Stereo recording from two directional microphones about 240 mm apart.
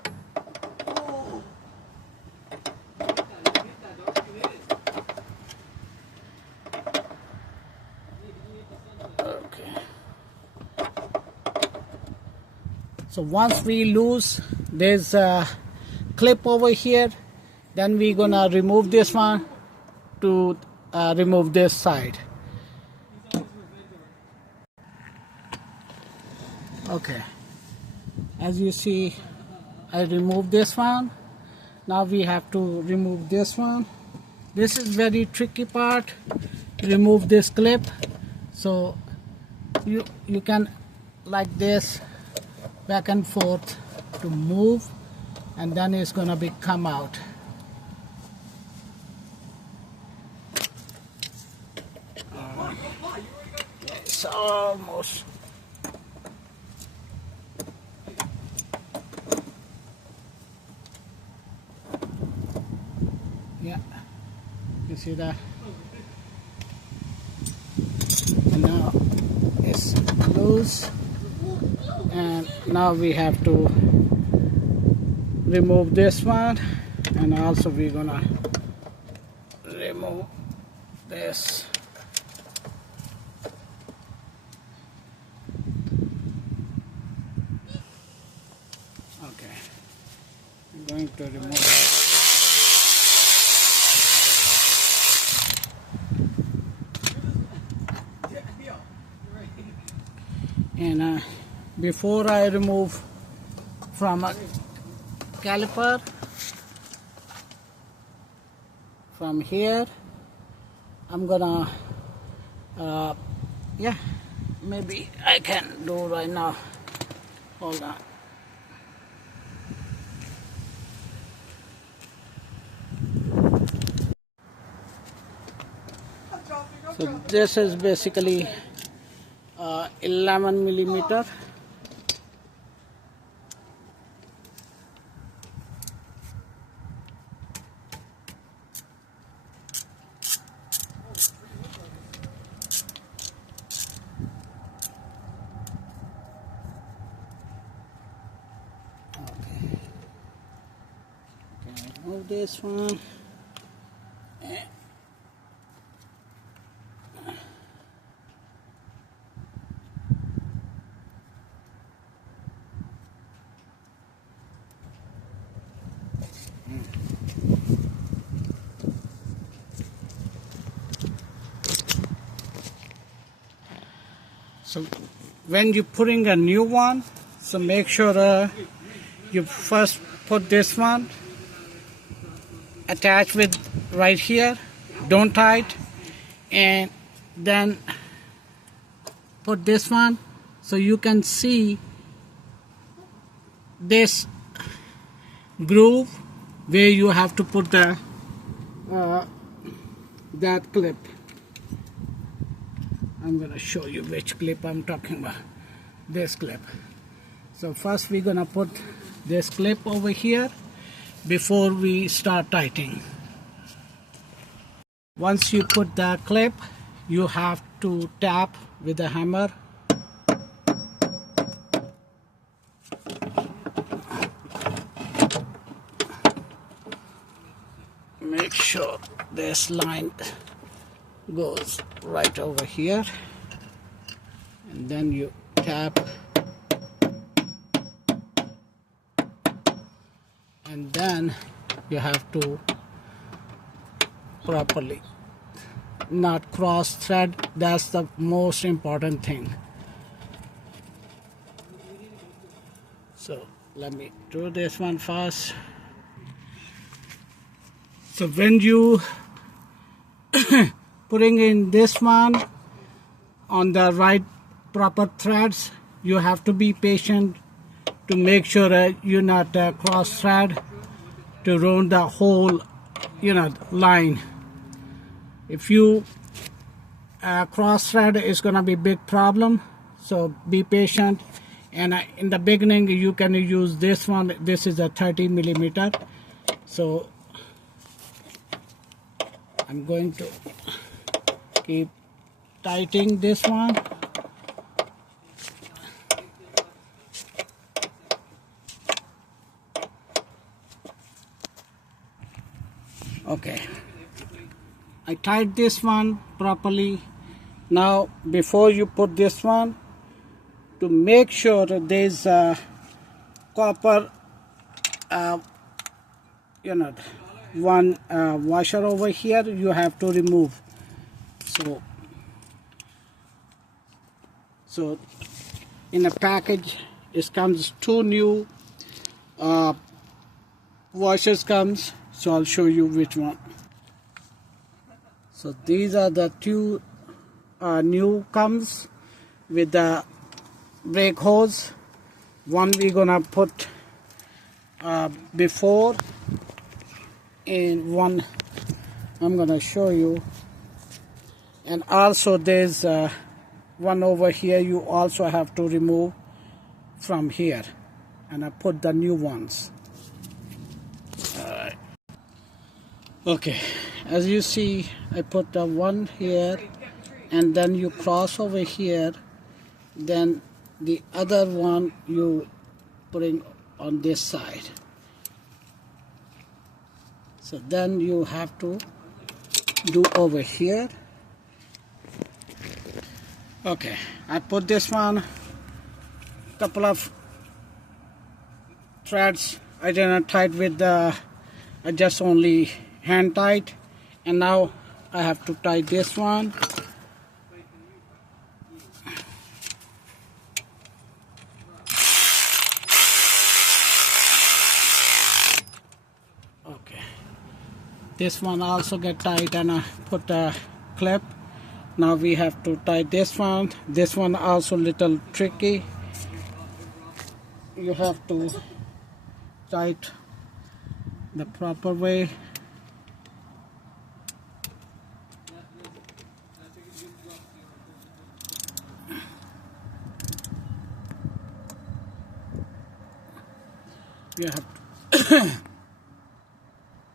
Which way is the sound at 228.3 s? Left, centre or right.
Centre.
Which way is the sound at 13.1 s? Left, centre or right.
Centre.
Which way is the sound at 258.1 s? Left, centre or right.
Centre.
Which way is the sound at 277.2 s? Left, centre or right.
Centre.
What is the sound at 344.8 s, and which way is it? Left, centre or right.
Speech, centre.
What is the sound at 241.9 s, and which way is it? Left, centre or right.
Speech, centre.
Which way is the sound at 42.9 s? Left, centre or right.
Centre.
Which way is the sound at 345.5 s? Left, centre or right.
Centre.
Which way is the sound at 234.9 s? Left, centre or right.
Centre.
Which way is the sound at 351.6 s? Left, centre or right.
Centre.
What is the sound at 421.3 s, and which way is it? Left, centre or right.
Speech, centre.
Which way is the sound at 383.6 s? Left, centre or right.
Centre.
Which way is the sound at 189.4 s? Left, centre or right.
Centre.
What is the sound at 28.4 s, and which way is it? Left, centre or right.
Speech, centre.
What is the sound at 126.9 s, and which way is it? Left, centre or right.
Speech, centre.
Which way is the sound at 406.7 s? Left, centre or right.
Centre.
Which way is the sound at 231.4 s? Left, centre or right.
Centre.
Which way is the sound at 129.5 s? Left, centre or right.
Centre.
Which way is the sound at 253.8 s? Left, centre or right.
Centre.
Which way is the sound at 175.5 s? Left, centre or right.
Centre.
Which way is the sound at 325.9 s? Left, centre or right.
Centre.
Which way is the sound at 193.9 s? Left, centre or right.
Centre.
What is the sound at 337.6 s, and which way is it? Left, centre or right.
Speech, centre.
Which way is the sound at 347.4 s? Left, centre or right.
Right.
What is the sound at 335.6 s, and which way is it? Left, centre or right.
Speech, centre.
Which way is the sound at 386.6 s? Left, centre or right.
Centre.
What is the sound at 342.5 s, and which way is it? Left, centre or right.
Speech, centre.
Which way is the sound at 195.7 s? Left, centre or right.
Centre.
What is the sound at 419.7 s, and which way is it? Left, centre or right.
Speech, centre.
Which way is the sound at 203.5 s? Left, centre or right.
Centre.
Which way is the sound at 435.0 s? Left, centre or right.
Centre.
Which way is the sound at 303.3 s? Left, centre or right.
Centre.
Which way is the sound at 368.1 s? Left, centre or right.
Centre.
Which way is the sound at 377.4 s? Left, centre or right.
Centre.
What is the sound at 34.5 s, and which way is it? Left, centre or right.
Speech, centre.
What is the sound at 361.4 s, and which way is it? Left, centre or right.
Grunt, centre.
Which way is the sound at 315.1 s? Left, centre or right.
Centre.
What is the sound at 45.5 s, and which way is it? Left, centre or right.
Speech, centre.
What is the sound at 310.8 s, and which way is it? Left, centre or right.
Speech, centre.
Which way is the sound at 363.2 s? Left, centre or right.
Centre.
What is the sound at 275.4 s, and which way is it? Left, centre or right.
Speech, centre.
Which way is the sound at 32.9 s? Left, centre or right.
Centre.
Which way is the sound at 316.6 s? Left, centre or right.
Centre.